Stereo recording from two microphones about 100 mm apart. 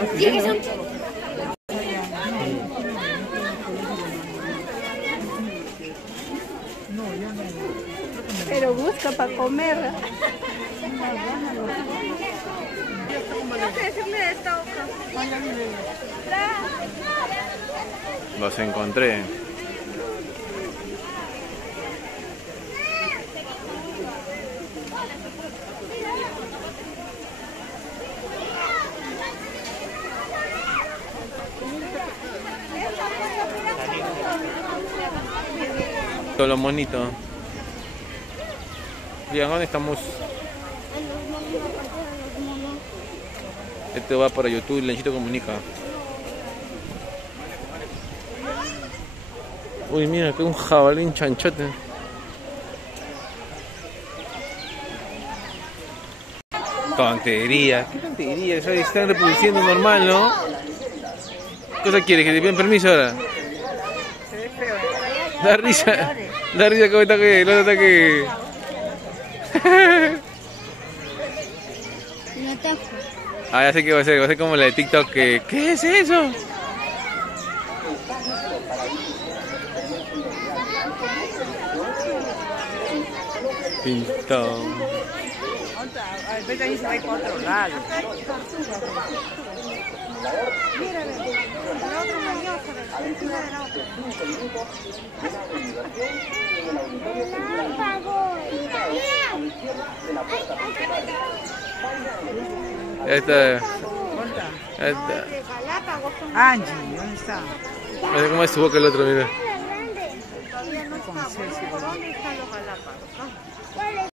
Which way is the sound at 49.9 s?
20° right (ahead or behind).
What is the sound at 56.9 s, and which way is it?
Speech, 5° left (ahead or behind).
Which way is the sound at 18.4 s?
20° left (ahead or behind).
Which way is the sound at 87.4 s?
15° left (ahead or behind).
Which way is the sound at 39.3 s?
10° left (ahead or behind).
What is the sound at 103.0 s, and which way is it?
Speech, 10° right (ahead or behind).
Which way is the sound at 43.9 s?
Centre (ahead or behind).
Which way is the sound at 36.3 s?
5° left (ahead or behind).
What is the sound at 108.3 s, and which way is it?
Speech, 5° left (ahead or behind).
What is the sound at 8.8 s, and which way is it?
Speech, 35° left (ahead or behind).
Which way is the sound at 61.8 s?
5° left (ahead or behind).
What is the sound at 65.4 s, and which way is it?
Speech, 5° left (ahead or behind).